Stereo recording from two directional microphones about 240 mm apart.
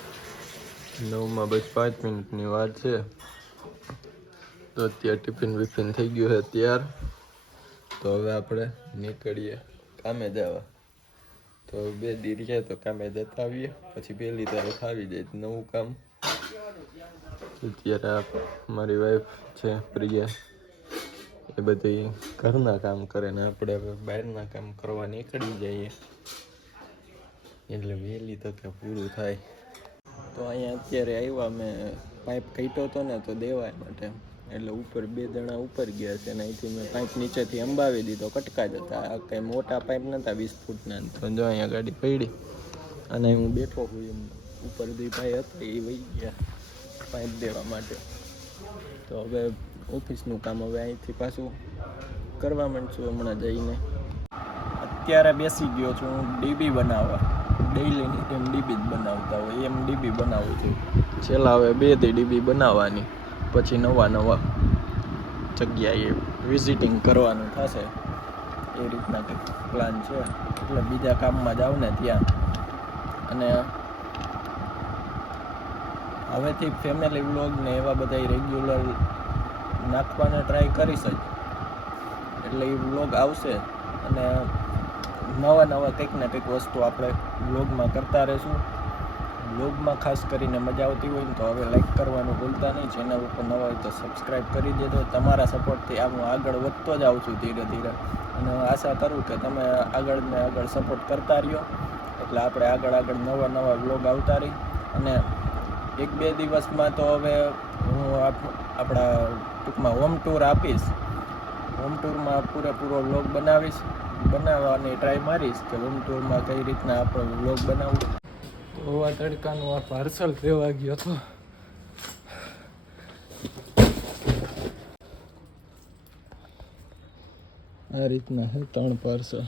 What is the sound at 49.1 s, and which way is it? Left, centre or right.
Speech, left.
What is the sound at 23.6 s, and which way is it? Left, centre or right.
Speech, centre.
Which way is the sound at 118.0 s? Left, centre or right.
Centre.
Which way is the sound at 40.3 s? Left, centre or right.
Left.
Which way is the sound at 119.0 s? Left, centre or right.
Centre.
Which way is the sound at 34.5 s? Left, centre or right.
Left.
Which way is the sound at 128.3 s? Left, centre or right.
Centre.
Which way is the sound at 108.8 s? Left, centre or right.
Centre.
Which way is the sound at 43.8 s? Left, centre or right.
Centre.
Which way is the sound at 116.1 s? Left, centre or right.
Centre.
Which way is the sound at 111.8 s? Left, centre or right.
Centre.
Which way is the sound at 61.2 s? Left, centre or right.
Centre.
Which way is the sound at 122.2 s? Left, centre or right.
Centre.